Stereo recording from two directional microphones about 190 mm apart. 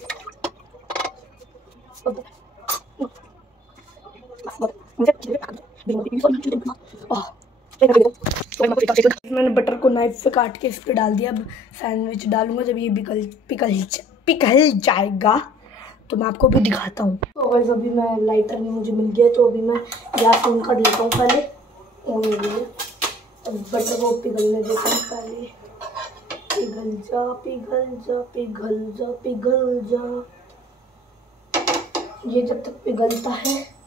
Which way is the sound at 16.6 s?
15° left (ahead or behind).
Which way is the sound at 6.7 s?
20° left (ahead or behind).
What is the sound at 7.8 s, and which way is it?
Speech, 5° left (ahead or behind).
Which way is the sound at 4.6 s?
5° left (ahead or behind).